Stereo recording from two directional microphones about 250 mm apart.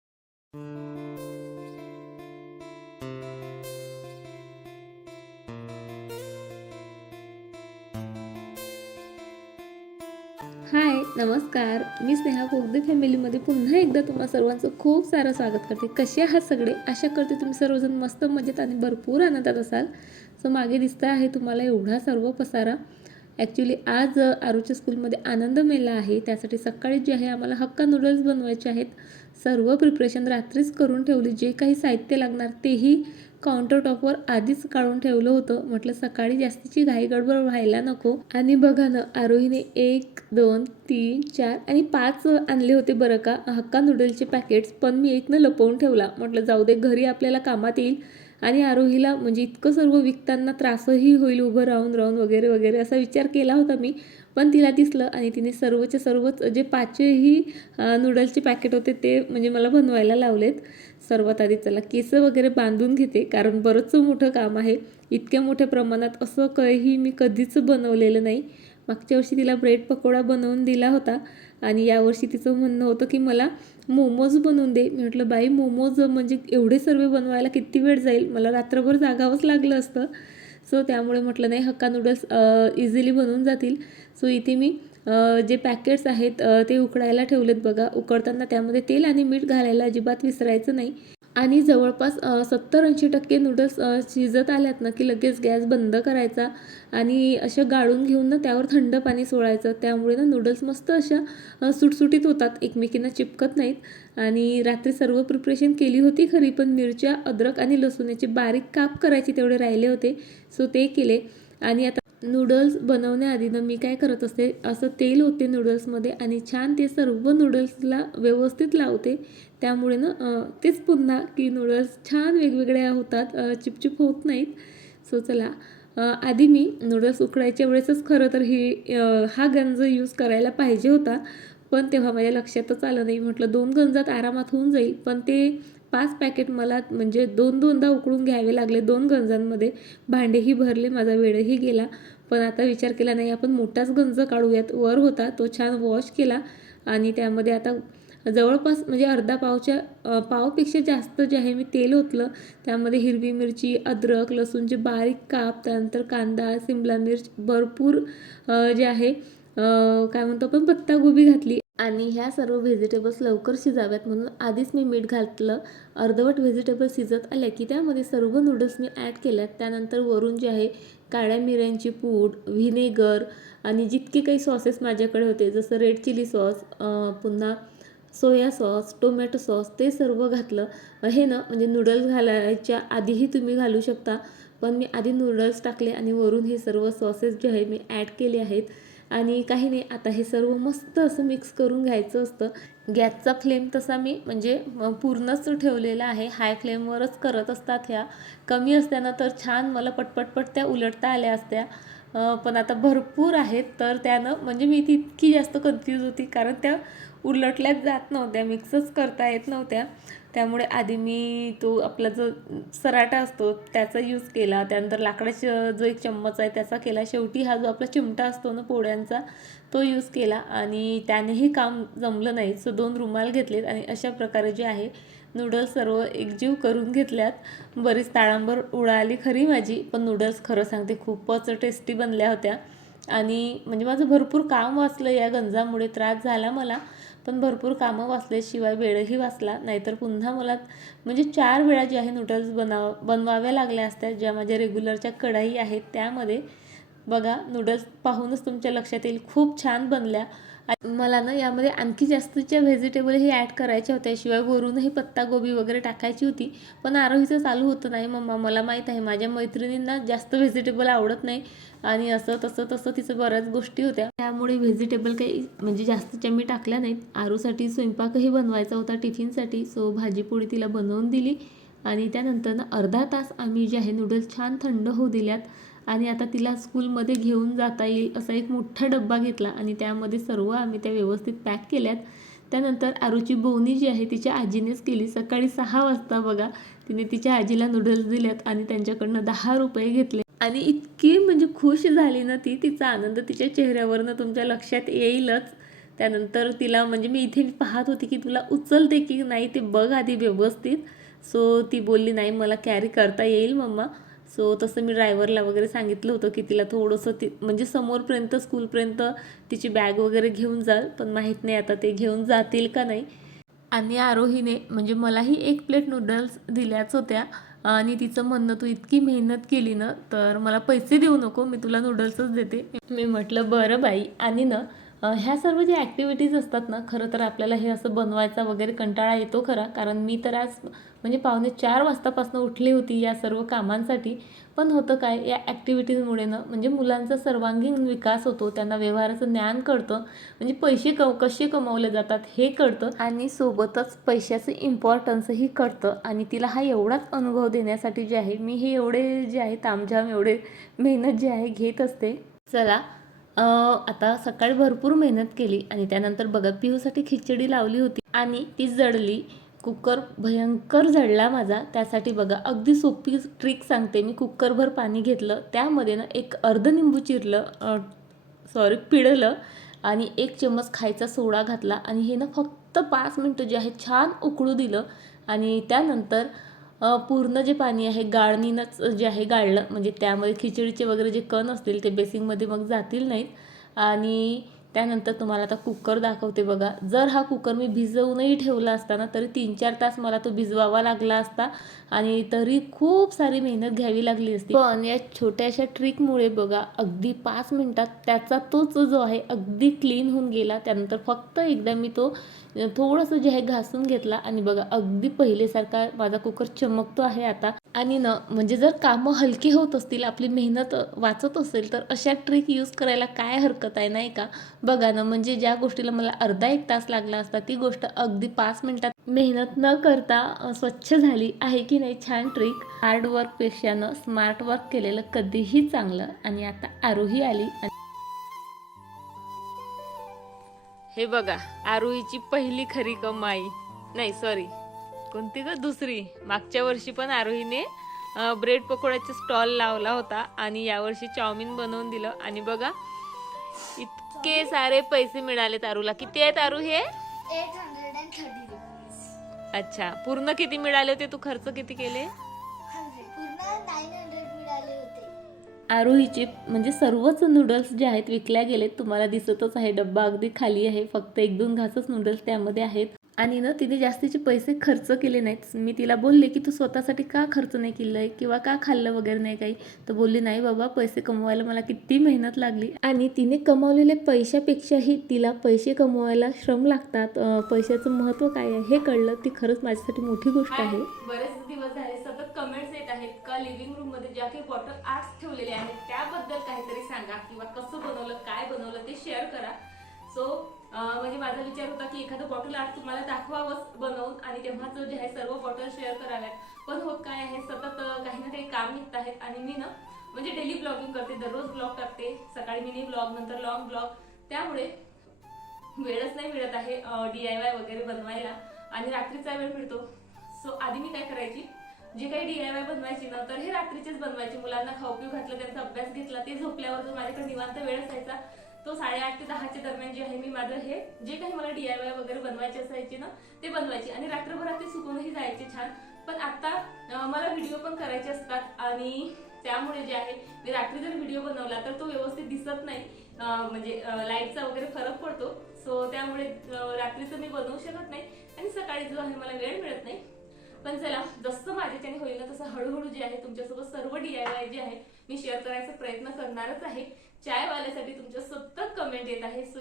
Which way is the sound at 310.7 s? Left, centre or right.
Right.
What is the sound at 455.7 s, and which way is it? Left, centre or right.
A woman's voice, right.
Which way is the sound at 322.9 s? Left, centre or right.
Right.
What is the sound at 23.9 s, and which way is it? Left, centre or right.
A woman's voice, right.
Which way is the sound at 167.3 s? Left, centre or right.
Right.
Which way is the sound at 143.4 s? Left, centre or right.
Right.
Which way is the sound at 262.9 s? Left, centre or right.
Right.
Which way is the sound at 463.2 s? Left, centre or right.
Right.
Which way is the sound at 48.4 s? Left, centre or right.
Right.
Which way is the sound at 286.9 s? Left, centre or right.
Right.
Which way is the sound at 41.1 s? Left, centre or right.
Right.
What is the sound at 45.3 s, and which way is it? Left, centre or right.
A woman's voice, right.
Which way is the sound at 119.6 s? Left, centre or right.
Right.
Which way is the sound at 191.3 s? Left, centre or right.
Right.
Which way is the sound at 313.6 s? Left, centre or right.
Right.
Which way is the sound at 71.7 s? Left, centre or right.
Right.